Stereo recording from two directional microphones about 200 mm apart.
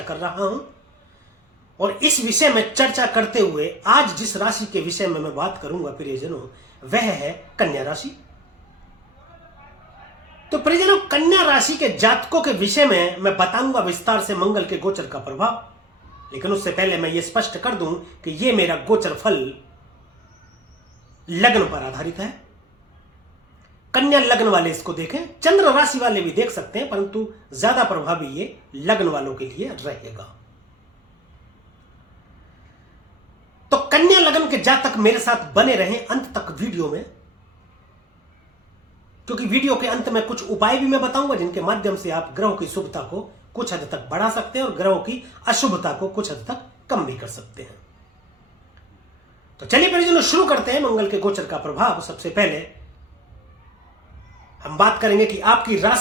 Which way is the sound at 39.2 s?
15° right (ahead or behind).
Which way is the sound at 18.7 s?
15° right (ahead or behind).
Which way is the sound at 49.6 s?
15° right (ahead or behind).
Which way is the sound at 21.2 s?
15° right (ahead or behind).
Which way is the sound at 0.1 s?
15° right (ahead or behind).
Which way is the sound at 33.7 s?
15° right (ahead or behind).